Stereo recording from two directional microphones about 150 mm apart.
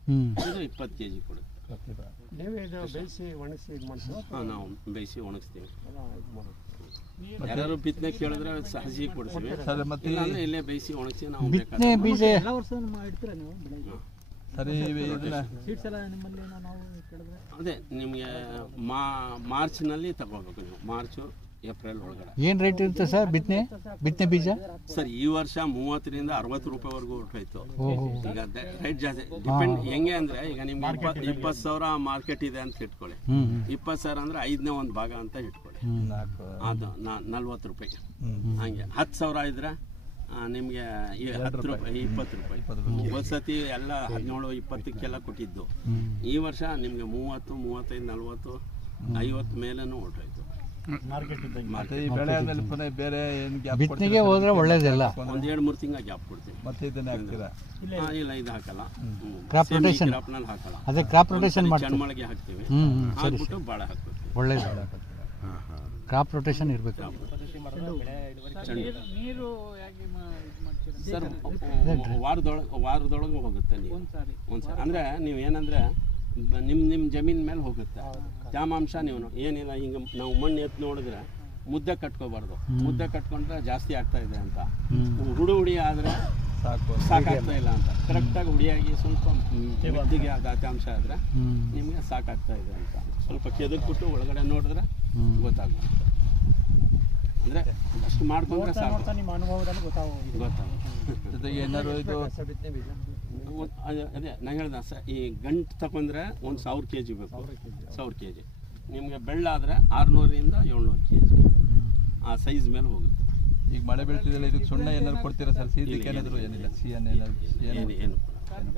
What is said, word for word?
ಇದು ಇಪ್ಪತ್ತು K G ಕೊಡುತ್ತೆ. ನೀವು ಇದು ಬೇಯಿಸಿ ಒಣಗಿಸಿ ಇದು ಮಾಡ್ತೀವಿ. ಹಾಂ, ನಾವು ಬೇಯಿಸಿ ಒಣಗಿಸ್ತೀವಿ. ಯಾರು ಬಿತ್ತನೆ ಕೇಳಿದ್ರೆ ಹಸಿ ಕೊಡ್ತೀವಿ, ಮತ್ತೆ ಇಲ್ಲೇ ಬೇಯಿಸಿ ಒಣಗಿಸಿ ನಾವು ಬಿತ್ತನೆ ಬೀಜ ಎಲ್ಲ ವರ್ಷ ಮಾಡ್ತೀರಾ ನೀವು ಬೆಳೆಗೆ? ಸರಿ, ಸೀಡ್ಸ್ ಎಲ್ಲ ನಿಮ್ಮಲ್ಲಿ ನಾವು ಕೇಳಿದ್ರೆ ಅದೇ ನಿಮಗೆ ಮಾ ಮಾರ್ಚ್ನಲ್ಲಿ ತಗೋಬೇಕು ನೀವು, ಮಾರ್ಚು ಏಪ್ರಿಲ್ ಒಳಗಡೆ. ಏನು ರೇಟ್ ಇರುತ್ತೆ ಸರ್ ಬಿತ್ತನೆ ಬಿತ್ತನೆ ಬೀಜ? ಸರ್ ಈ ವರ್ಷ ಮೂವತ್ತರಿಂದ ಅರವತ್ತು ರೂಪಾಯಿವರೆಗೂ ಹೊರಟೋಯ್ತು. ಈಗ ರೇಟ್ ಜಾಸ್ತಿ ಡಿಪೆಂಡ್ ಹೆಂಗೆ ಅಂದ್ರೆ, ಈಗ ನಿಮ್ಗೆ ಇಪ್ಪತ್ತು ಇಪ್ಪತ್ತು ಸಾವಿರ ಮಾರ್ಕೆಟ್ ಇದೆ ಅಂತ ಇಟ್ಕೊಳ್ಳಿ, ಇಪ್ಪತ್ತು ಸಾವಿರ ಅಂದ್ರೆ ಐದನೇ ಒಂದು ಭಾಗ ಅಂತ ಇಟ್ಕೊಳ್ಳಿ, ಅದು ನಲ್ವತ್ತು ರೂಪಾಯಿ. ಹಂಗೆ ಹತ್ತು ಸಾವಿರ ಇದ್ರೆ ನಿಮಗೆ ಹತ್ತು ರೂಪಾಯಿ ಇಪ್ಪತ್ತು ರೂಪಾಯಿ. ಒಂದು ಸತಿ ಎಲ್ಲ ಹದಿನೇಳು ಇಪ್ಪತ್ತಕ್ಕೆಲ್ಲ ಕೊಟ್ಟಿದ್ದು, ಈ ವರ್ಷ ನಿಮಗೆ ಮೂವತ್ತು ಮೂವತ್ತೈದು ನಲ್ವತ್ತು ಐವತ್ತು ಮೇಲೇನೂ ಹೊರಟೋಯ್ತು. ಬಿತ್ತನೆಗೆ ಹೋದ್ರೆ ಒಳ್ಳೇದಲ್ಲ, ಒಂದ್ ಎರಡು ಮೂರು ತಿಂಗಳ ಗ್ಯಾಪ್ ಕೊಡ್ತೀವಿ. ಮತ್ತೆ ಇದನ್ನ ಹಾಕ್ತೀರಾ? ಇಲ್ಲ, ಇದು ಹಾಕಲ್ಲ, ಕ್ರಾಪ್ ರೊಟೇಷನ್ ಹಾಕಲ್ಲ. ಅದೇ ಕ್ರಾಪ್ ರೊಟೇಷನ್ ಮಾಡ್ತೀವಿ, ಚಣ್ಮಳಿಗೆ ಹಾಕ್ತೀವಿ, ಹಾಕ್ಬಿಟ್ಟು ಬಾಳೆ ಹಾಕ್ಬೇಕು. ಒಳ್ಳೇದು, ಕ್ರಾಪ್ ರೊಟೇಷನ್ ಇರಬೇಕು. ನೀರು ಸರ್ ವಾರದೊಳಗೆ ವಾರದೊಳಗೆ ಹೋಗುತ್ತೆ ನೀವು ಒಂದ್ಸರಿ. ಅಂದ್ರೆ ನೀವು ಏನಂದ್ರೆ ನಿಮ್ಮ ನಿಮ್ಮ ಜಮೀನ್ ಮೇಲೆ ಹೋಗುತ್ತೆ ತೇವಾಂಶ. ನೀವು ಏನಿಲ್ಲ ಹಿಂಗೆ ನಾವು ಮಣ್ಣು ಎತ್ತು ನೋಡಿದ್ರೆ ಮುದ್ದೆ ಕಟ್ಕೋಬಾರ್ದು, ಮುದ್ದೆ ಕಟ್ಕೊಂಡ್ರೆ ಜಾಸ್ತಿ ಆಗ್ತಾ ಇದೆ ಅಂತ, ಹುಡು ಹುಡಿ ಆದರೆ ಸಾಕು ಸಾಕಾಗ್ತಾ ಇಲ್ಲ ಅಂತ. ಕರೆಕ್ಟಾಗಿ ಹುಡಿಯಾಗಿ ಸ್ವಲ್ಪ ಮೆದ್ದಿಗೆ ತೇವಾಂಶ ಆದರೆ ನಿಮಗೆ ಸಾಕಾಗ್ತಾ ಇದೆ ಅಂತ ಸ್ವಲ್ಪ ಕೆದಕ್ಬಿಟ್ಟು ಒಳಗಡೆ ನೋಡಿದ್ರೆ ಗೊತ್ತಾಗುತ್ತೆ. ಅಂದರೆ ಅಷ್ಟು ಮಾಡ್ಕೊಂಡ್ರೆ ಸಾಕು, ನಿಮ್ಮ ಅನುಭವದಲ್ಲಿ ಗೊತ್ತಾಗುತ್ತೆ ಗೊತ್ತಾಗುತ್ತೆ ಜೊತೆಗೆ ಏನಾದ್ರು ಇದು ಅದೇ ನಾನು ಹೇಳ್ದೆ ಸರ್, ಈ ಗಂಟು ತಗೊಂಡ್ರೆ ಒಂದು ಸಾವಿರ ಕೆ ಜಿ ಬೇಕು, ಸಾವಿರ ಕೆ ಜಿ. ನಿಮಗೆ ಬೆಳ್ಳಾದರೆ ಆರುನೂರಿಂದ ಏಳ್ನೂರು ಕೆ ಜಿ ಆ ಸೈಜ್ ಮೇಲೆ ಹೋಗುತ್ತೆ. ಈಗ ಮಳೆ ಬೀಳ್ತಿದೆಯಲ್ಲ, ಇದಕ್ಕೆ ಸುಣ್ಣ ಏನಾದ್ರು ಕೊಡ್ತೀರಾ ಸರ್? ಸೀದಕ್ಕೆ ಏನಾದರೂ ಏನಿಲ್ಲ, ಸಿ ಏನಾದ್ರು ಏನು ಏನು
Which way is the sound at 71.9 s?
5° left (ahead or behind).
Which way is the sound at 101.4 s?
5° left (ahead or behind).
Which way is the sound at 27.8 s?
20° left (ahead or behind).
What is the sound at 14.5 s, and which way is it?
A man's voice, 10° left (ahead or behind).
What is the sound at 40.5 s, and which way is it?
A man's voice, 10° left (ahead or behind).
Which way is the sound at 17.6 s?
5° left (ahead or behind).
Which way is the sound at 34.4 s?
10° left (ahead or behind).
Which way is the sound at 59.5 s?
30° left (ahead or behind).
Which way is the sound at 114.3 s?
10° left (ahead or behind).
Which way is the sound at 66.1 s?
30° left (ahead or behind).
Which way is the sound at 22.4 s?
30° left (ahead or behind).